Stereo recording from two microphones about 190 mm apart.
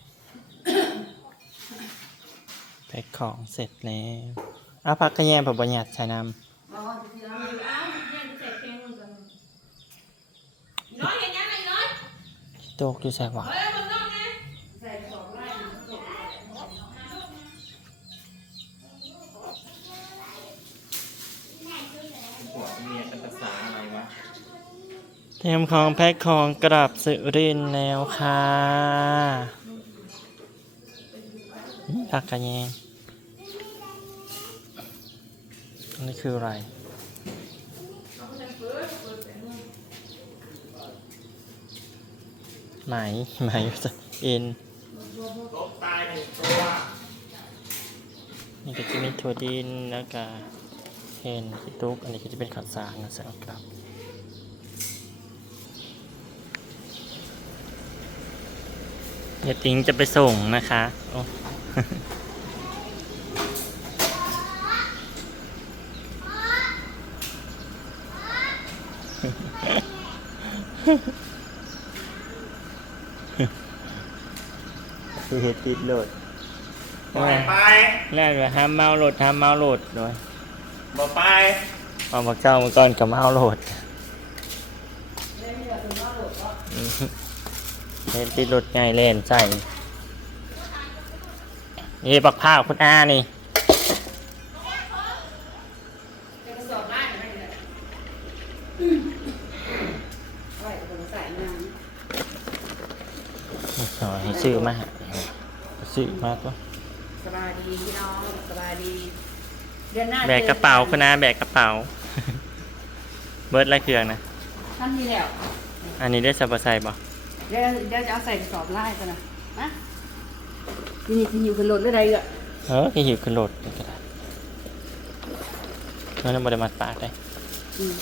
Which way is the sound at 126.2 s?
Centre (ahead or behind).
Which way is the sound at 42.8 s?
5° right (ahead or behind).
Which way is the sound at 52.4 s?
Centre (ahead or behind).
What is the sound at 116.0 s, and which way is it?
Speech, 5° left (ahead or behind).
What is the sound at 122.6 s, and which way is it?
Speech, 5° right (ahead or behind).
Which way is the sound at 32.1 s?
5° left (ahead or behind).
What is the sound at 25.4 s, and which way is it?
Speech, 5° left (ahead or behind).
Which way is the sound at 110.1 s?
5° left (ahead or behind).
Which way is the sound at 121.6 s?
10° left (ahead or behind).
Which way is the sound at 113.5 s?
5° left (ahead or behind).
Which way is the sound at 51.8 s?
15° right (ahead or behind).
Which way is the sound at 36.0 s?
Centre (ahead or behind).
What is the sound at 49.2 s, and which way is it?
Speech, 5° left (ahead or behind).